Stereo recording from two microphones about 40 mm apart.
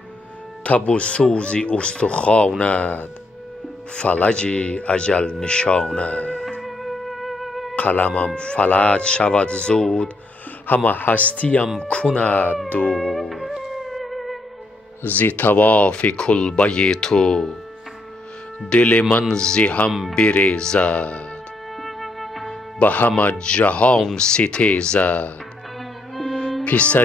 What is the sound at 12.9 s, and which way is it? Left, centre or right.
Music, centre.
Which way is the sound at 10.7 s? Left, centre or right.
Left.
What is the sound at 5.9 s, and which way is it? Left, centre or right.
Speech, left.